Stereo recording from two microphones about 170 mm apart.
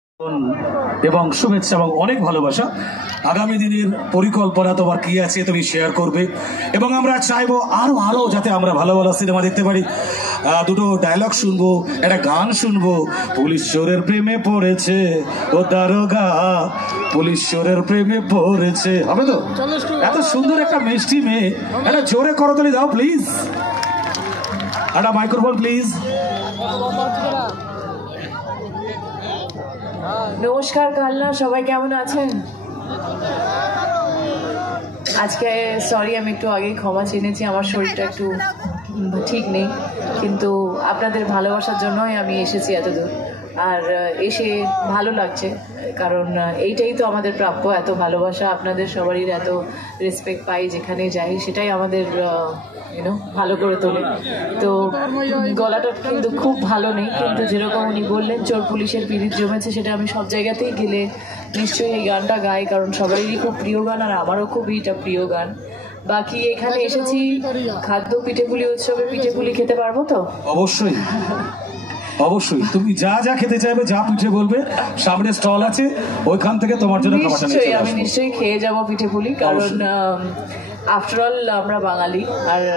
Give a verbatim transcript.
এবং শুভেচ্ছা এবং অনেক ভালোবাসা। আগামী দিনের পরিকল্পনা তোমার কি আছে তুমি শেয়ার করবে, এবং আমরা চাইবো আরো আরো যাতে আমরা ভালো ভালো সিনেমা দেখতে পারি। দুটো ডায়লগ শুনবো, একটা গান শুনবো। পুলিশ চোরের প্রেমে পড়েছে ও দারোগা, পুলিশ চোরের প্রেমে পড়েছে। হবে তো? এত সুন্দর একটা মিষ্টি মেয়ে, একটা জোরে করতালি দাও প্লিজ, একটা মাইক্রোফোন প্লিজ। নমস্কার কালনা, সবাই কেমন আছেন? আজকে সরি আমি একটু আগেই ক্ষমা চেয়েছি, আমার শরীরটা একটু ঠিক নেই, কিন্তু আপনাদের ভালোবাসার জন্যই আমি এসেছি এতদূর। আর এসে ভালো লাগছে, কারণ এইটাই তো আমাদের প্রাপ্য, এত ভালোবাসা আপনাদের সবারই, এত রেসপেক্ট পাই যেখানে যাই, সেটাই আমাদের ইউনো ভালো করে তোলে। তো গলাটা কিন্তু খুব ভালো নেই, কিন্তু যেরকম উনি বললেন চোর পুলিশের পিরিত জমেছে, সেটা আমি সব জায়গাতেই গেলে নিশ্চয়ই এই গানটা গাই, কারণ সবারই খুব প্রিয় গান, আর আমারও খুব এটা প্রিয় গান। বাকি এখানে এসেছি খাদ্য পিঠেপুলি উৎসবে, পিঠেপুলি খেতে পারবো তো? অবশ্যই অবশ্যই, তুমি যা যা খেতে চাইবে, যা পিঠে বলবে, সামনে স্টল আছে, ওইখান থেকে তোমার জন্য নিশ্চয়ই আমি নিশ্চয়ই খেয়ে যাবো পিঠেপুলি, কারণ আফটার অল আমরা বাঙালি। আর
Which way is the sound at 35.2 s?
50° right (ahead or behind).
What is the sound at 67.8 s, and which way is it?
A man's voice, 50° right (ahead or behind).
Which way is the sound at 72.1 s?
55° right (ahead or behind).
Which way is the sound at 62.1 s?
50° right (ahead or behind).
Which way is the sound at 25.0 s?
55° right (ahead or behind).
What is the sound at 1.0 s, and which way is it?
A man's voice, 50° right (ahead or behind).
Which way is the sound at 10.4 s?
50° right (ahead or behind).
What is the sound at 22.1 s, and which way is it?
A man's voice, 60° right (ahead or behind).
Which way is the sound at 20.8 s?
60° right (ahead or behind).